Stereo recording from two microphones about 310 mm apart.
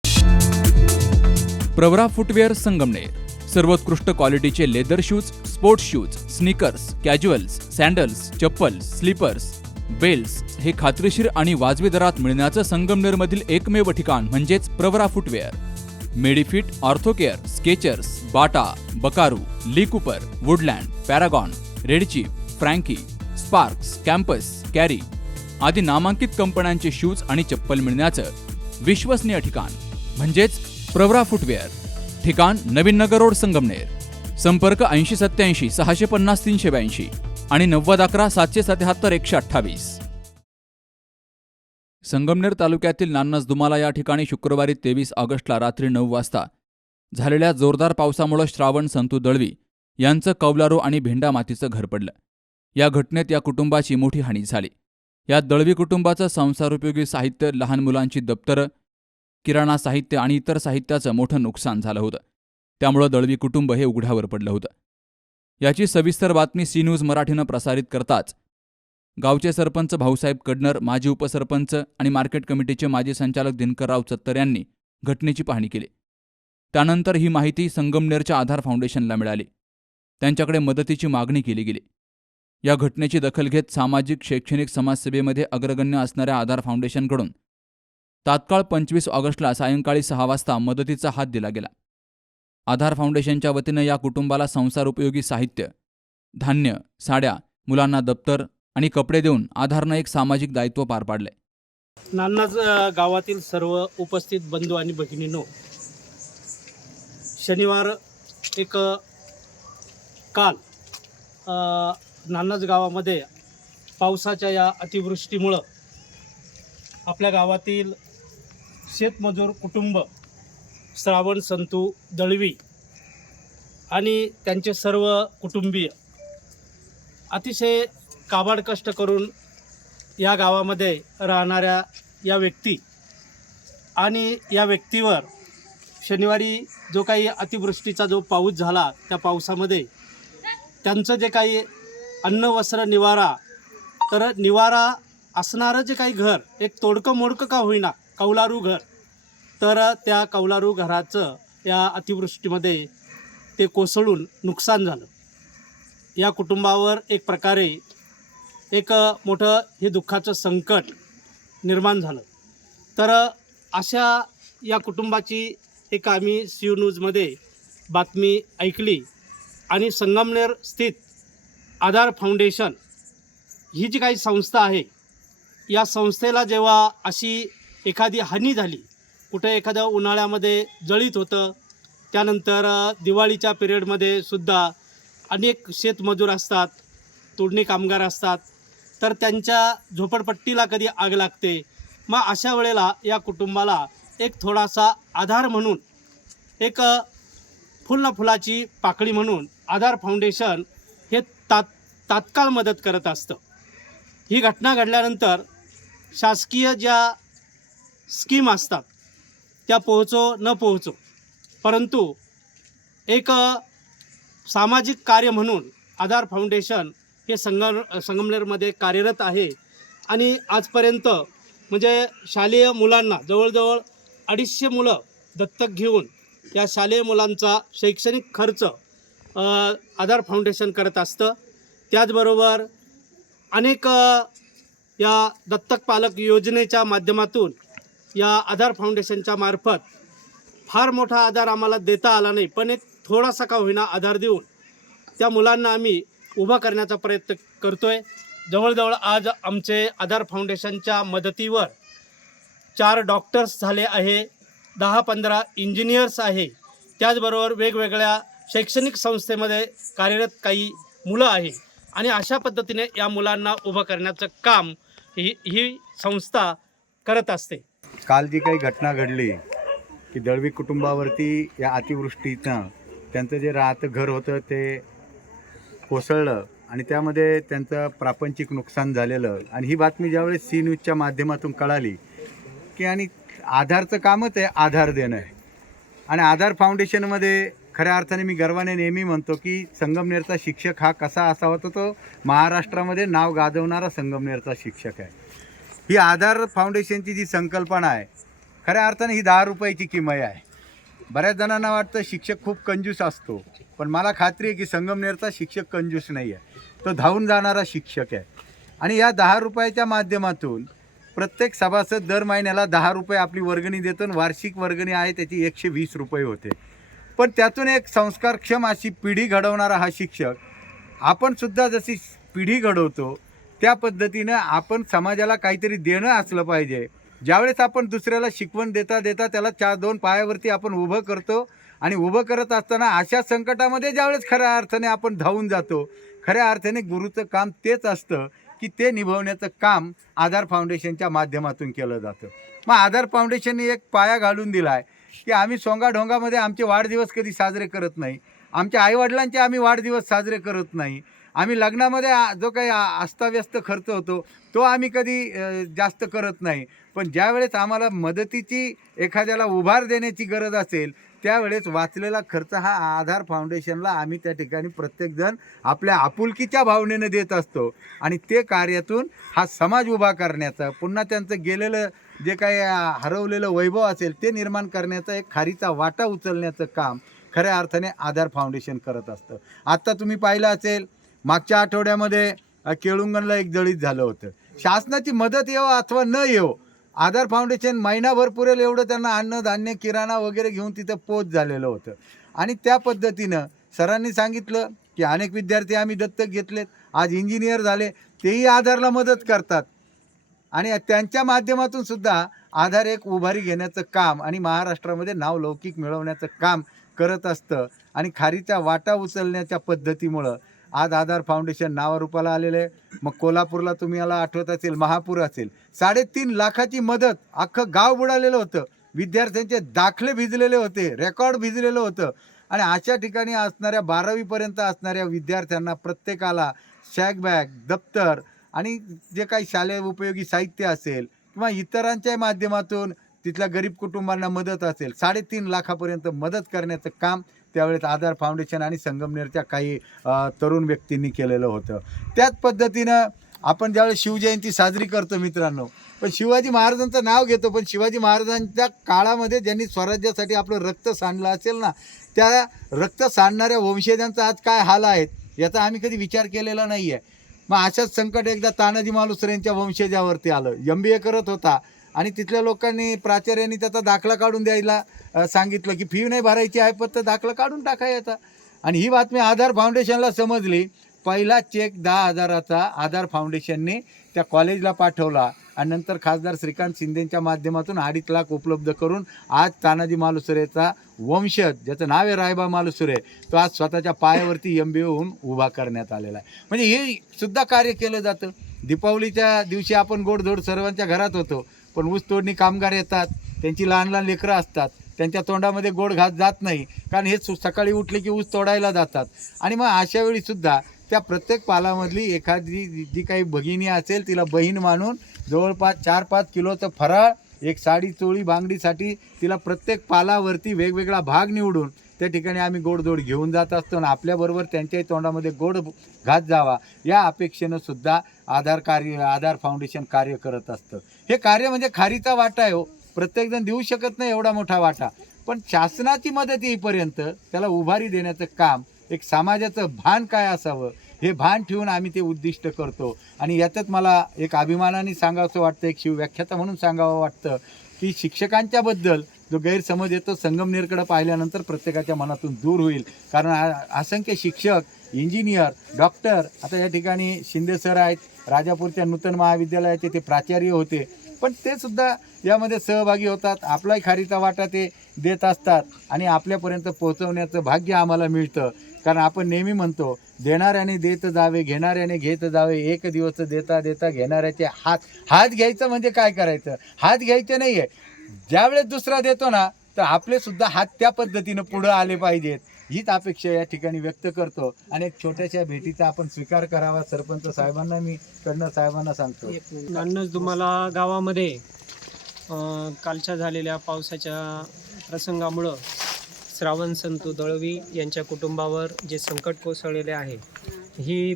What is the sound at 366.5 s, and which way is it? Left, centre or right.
Speech, centre.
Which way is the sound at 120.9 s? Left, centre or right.
Centre.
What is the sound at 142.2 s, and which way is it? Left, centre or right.
Speech, centre.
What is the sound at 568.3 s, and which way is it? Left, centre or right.
Speech, centre.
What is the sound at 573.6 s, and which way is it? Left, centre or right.
Speech, centre.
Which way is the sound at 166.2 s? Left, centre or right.
Right.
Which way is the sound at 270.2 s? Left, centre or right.
Left.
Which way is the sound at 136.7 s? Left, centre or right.
Centre.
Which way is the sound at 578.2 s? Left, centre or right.
Left.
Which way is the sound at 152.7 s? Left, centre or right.
Centre.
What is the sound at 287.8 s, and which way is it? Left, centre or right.
A man's voice, centre.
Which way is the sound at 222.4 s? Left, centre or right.
Centre.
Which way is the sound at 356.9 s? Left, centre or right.
Centre.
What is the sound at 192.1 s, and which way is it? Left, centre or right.
A man's voice, centre.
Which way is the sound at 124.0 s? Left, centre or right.
Centre.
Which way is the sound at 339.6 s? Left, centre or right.
Centre.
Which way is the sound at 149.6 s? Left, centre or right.
Centre.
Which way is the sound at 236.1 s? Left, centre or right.
Centre.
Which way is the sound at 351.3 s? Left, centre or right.
Centre.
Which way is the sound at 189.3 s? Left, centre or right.
Centre.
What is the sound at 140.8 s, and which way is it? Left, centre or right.
Speech, centre.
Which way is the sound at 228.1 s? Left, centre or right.
Centre.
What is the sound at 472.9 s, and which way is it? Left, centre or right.
Speech, centre.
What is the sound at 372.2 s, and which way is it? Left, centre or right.
Speech, centre.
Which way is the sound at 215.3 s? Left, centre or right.
Centre.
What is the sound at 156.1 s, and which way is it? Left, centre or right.
Speech, centre.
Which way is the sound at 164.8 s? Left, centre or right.
Centre.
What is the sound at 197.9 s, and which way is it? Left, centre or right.
A man's voice, centre.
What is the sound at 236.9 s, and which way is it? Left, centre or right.
A man's voice, centre.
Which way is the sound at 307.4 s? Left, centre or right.
Centre.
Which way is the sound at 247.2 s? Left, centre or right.
Centre.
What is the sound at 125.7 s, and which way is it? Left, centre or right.
Speech, centre.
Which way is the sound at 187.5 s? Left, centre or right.
Centre.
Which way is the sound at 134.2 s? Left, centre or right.
Centre.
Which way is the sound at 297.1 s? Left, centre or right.
Centre.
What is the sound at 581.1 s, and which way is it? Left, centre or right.
Speech, centre.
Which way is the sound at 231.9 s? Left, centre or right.
Centre.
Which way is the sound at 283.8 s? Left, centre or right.
Centre.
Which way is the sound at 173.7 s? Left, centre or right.
Centre.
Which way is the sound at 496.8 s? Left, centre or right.
Centre.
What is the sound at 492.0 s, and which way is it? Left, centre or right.
Speech, centre.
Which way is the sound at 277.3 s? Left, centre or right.
Centre.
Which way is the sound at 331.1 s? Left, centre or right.
Centre.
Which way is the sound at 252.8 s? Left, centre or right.
Centre.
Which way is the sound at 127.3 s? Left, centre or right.
Centre.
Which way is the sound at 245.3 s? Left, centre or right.
Centre.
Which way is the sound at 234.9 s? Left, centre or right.
Centre.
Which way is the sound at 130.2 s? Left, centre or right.
Centre.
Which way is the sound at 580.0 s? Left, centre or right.
Centre.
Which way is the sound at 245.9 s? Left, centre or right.
Centre.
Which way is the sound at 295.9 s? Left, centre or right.
Centre.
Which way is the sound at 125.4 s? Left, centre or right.
Centre.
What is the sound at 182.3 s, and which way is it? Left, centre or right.
Speech, centre.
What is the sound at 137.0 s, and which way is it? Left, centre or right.
Speech, centre.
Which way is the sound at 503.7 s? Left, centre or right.
Centre.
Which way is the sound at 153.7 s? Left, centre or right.
Centre.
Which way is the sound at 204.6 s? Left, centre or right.
Centre.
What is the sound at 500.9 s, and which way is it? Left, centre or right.
Speech, centre.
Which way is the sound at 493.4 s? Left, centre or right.
Centre.